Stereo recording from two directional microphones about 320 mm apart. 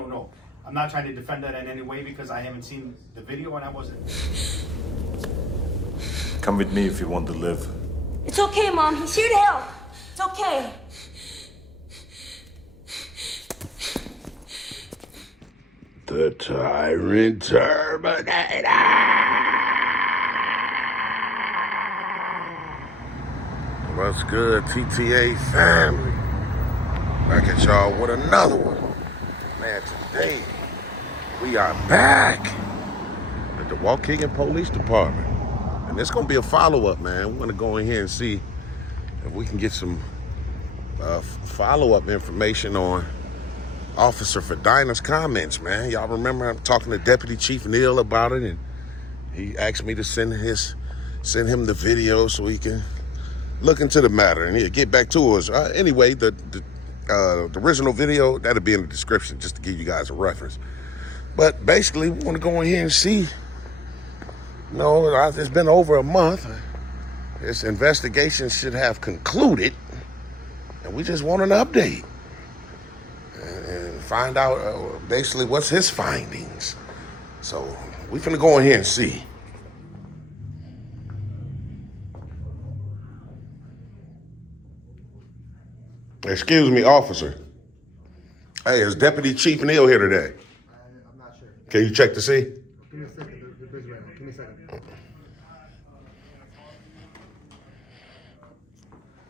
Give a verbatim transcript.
No, I'm not trying to defend that in any way because I haven't seen the video and I wasn't. Come with me if you want to live. It's okay, Mom. He's here to help. It's okay. The Tyrant Terminator! What's good, T T A family? Back at y'all with another one. Man, today we are back at the Waukegan Police Department. And it's going to be a follow-up, man. We want to go in here and see if we can get some uh, follow-up information on Officer Fedina's comments, man. Y'all remember I'm talking to Deputy Chief Neal about it, and he asked me to send his send him the video so he can look into the matter and he'll get back to us. Uh, anyway, the the, uh, the original video, that'll be in the description just to give you guys a reference. But basically, we want to go in here and see. You know, it's been over a month. This investigation should have concluded, and we just want an update. And find out uh, basically what's his findings. So we're gonna go in here and see. Excuse me, officer. Hey, is Deputy Chief Neal here today? I'm not sure. Can you check to see? Give me a second. Give me a second.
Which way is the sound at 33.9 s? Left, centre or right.
Centre.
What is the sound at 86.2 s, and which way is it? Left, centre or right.
A man's voice, centre.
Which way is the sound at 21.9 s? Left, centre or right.
Centre.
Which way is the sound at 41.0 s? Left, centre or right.
Centre.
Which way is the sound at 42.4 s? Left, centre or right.
Centre.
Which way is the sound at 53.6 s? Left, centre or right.
Centre.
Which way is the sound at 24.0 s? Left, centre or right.
Centre.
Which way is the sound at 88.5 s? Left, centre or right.
Centre.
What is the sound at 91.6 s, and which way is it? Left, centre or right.
A man's voice, centre.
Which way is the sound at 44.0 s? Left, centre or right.
Centre.